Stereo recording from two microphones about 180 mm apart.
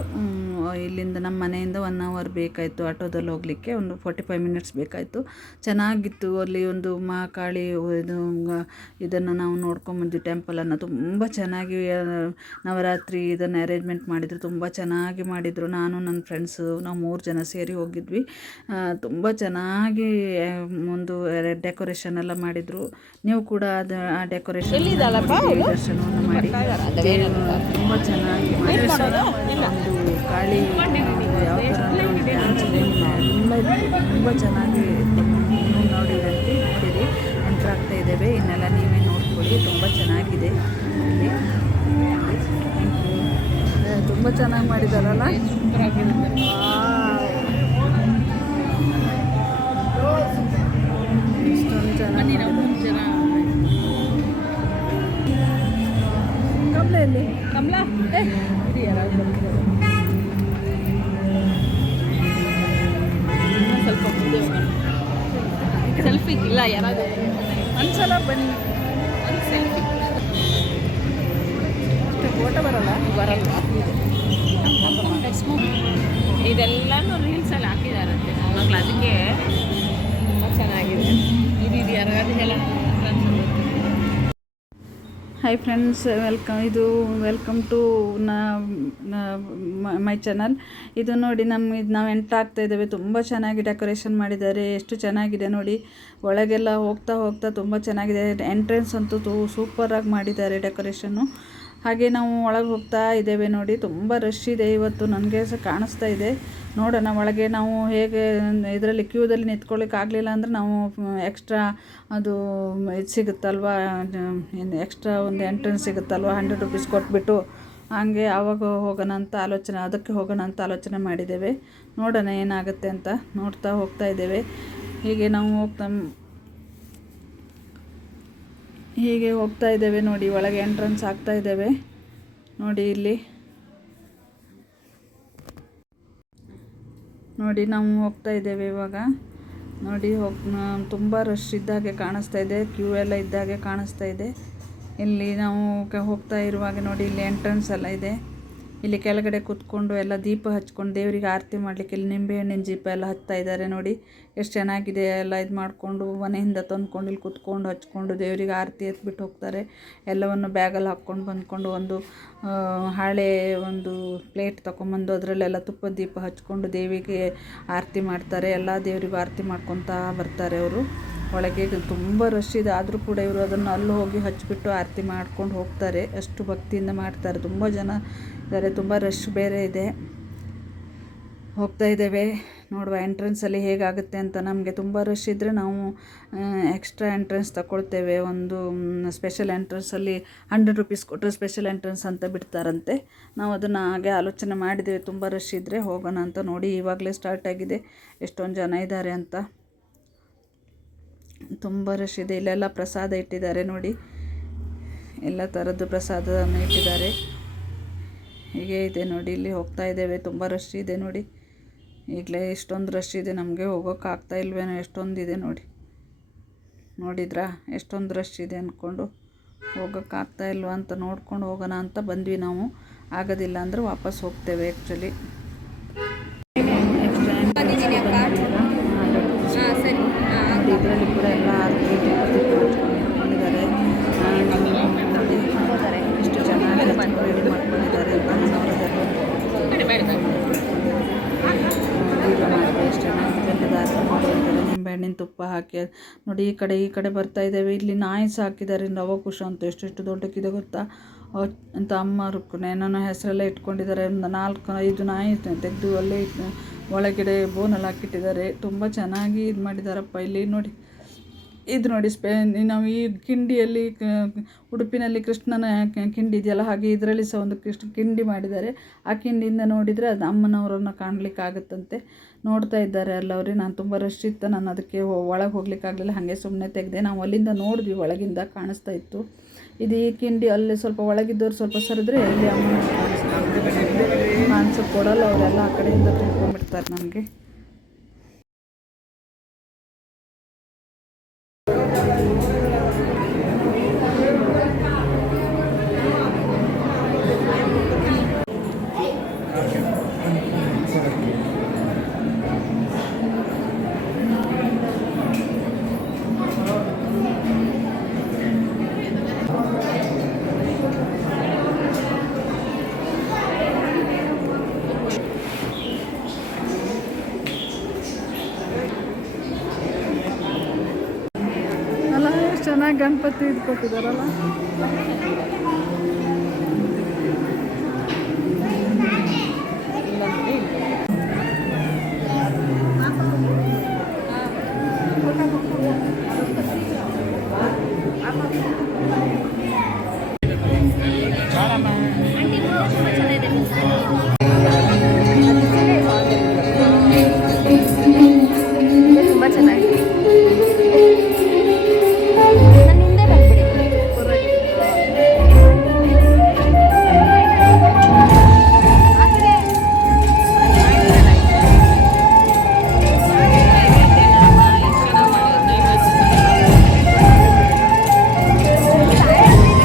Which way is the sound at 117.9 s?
Centre (ahead or behind).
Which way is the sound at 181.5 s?
Centre (ahead or behind).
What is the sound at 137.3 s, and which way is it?
Speech, 5° left (ahead or behind).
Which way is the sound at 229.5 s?
70° right (ahead or behind).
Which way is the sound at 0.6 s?
Centre (ahead or behind).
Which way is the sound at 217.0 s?
Centre (ahead or behind).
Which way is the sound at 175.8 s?
Centre (ahead or behind).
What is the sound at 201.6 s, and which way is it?
Speech, centre (ahead or behind).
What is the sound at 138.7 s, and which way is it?
Speech, centre (ahead or behind).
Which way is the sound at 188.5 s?
Centre (ahead or behind).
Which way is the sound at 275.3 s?
10° right (ahead or behind).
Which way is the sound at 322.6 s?
5° right (ahead or behind).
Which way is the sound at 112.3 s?
20° right (ahead or behind).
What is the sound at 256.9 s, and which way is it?
A woman's voice, centre (ahead or behind).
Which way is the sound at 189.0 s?
Centre (ahead or behind).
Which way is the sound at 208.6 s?
Centre (ahead or behind).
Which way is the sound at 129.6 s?
Centre (ahead or behind).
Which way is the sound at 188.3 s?
15° right (ahead or behind).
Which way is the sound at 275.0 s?
25° right (ahead or behind).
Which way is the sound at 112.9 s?
5° right (ahead or behind).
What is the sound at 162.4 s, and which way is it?
Speech, 5° right (ahead or behind).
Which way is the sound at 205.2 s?
5° left (ahead or behind).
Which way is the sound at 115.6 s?
Centre (ahead or behind).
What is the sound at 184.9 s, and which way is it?
Speech, centre (ahead or behind).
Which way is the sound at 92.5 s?
Centre (ahead or behind).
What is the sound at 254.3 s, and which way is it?
Speech, centre (ahead or behind).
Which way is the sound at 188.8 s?
10° right (ahead or behind).